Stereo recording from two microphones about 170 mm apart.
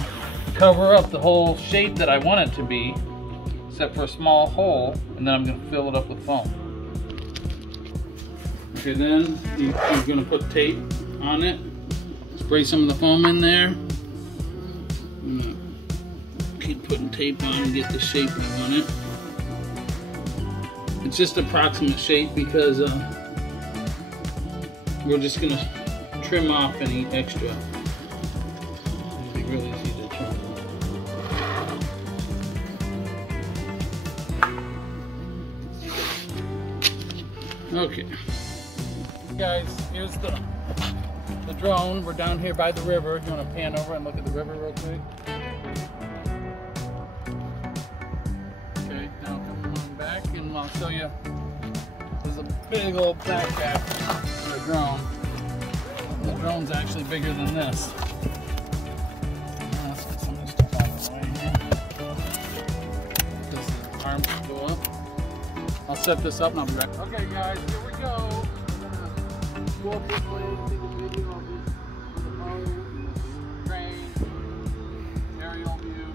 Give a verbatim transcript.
cover up the whole shape that I want it to be, except for a small hole, and then I'm going to fill it up with foam. Okay, then you're going to put tape on it, spray some of the foam in there. I'm going to keep putting tape on and get the shape we want it. It's just approximate shape because uh, we're just going to trim off any extra. It'd be really easy to trim. Okay, guys, here's the the drone. We're down here by the river. You want to pan over and look at the river real quick? Okay, now come on back and I'll show you. There's a big old backpack for a drone. The drone's actually bigger than this. Now let's get some of this stuff out of the way here. Does the arms go up? I'll set this up and I'll be back. Okay guys, here we go. We're gonna go up this way and take a video of this, the boat and the train, aerial view.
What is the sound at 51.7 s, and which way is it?
Music, centre (ahead or behind).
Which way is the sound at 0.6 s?
20° left (ahead or behind).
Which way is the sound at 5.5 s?
65° left (ahead or behind).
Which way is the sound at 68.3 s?
Centre (ahead or behind).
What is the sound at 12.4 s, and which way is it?
Speech, 60° left (ahead or behind).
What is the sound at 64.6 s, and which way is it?
Music, centre (ahead or behind).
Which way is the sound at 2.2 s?
65° left (ahead or behind).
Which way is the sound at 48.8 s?
Centre (ahead or behind).